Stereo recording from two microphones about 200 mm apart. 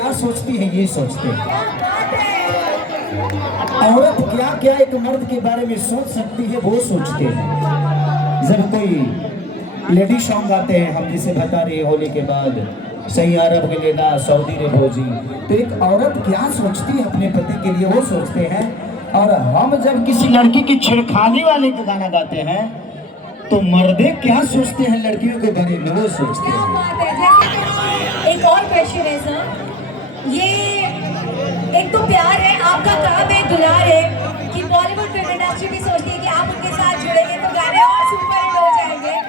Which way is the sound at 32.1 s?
75° left (ahead or behind).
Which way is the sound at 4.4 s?
65° left (ahead or behind).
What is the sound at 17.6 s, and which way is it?
Speech, 50° left (ahead or behind).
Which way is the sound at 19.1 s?
50° left (ahead or behind).